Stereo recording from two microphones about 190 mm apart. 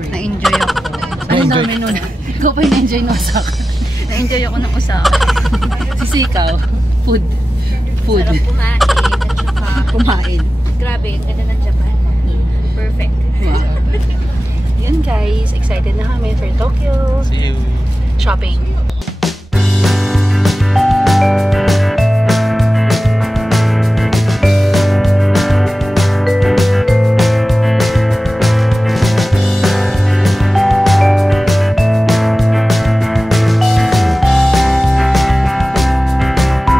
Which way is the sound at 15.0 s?
5° right (ahead or behind).